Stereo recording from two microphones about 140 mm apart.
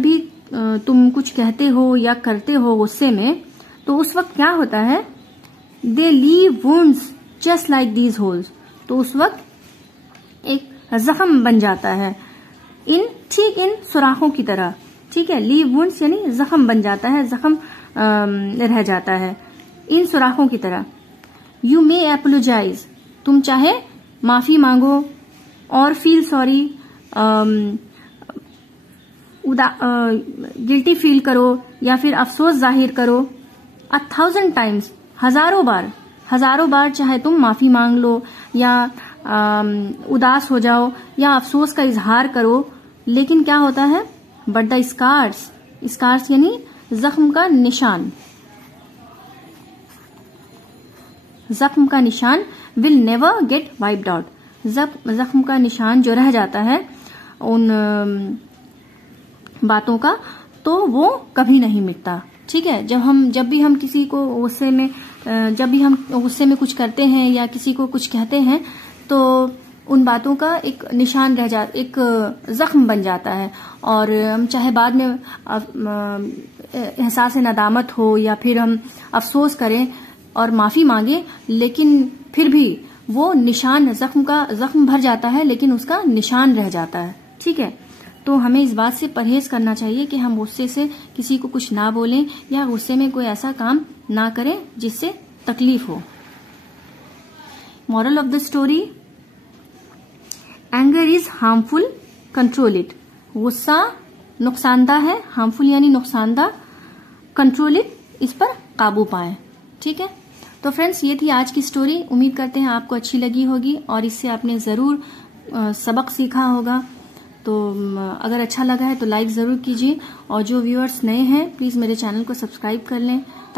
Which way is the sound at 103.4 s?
25° left (ahead or behind).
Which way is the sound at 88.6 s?
35° left (ahead or behind).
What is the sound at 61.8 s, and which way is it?
A woman's voice, 25° left (ahead or behind).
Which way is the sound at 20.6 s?
20° left (ahead or behind).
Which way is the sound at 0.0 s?
25° left (ahead or behind).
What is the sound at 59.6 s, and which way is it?
Speech, 25° left (ahead or behind).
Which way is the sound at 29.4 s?
15° left (ahead or behind).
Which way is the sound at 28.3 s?
20° left (ahead or behind).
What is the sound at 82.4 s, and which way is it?
A woman's voice, 20° left (ahead or behind).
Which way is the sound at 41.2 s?
25° left (ahead or behind).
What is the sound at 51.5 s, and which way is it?
A woman's voice, 25° left (ahead or behind).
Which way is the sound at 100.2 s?
20° left (ahead or behind).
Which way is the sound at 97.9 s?
30° left (ahead or behind).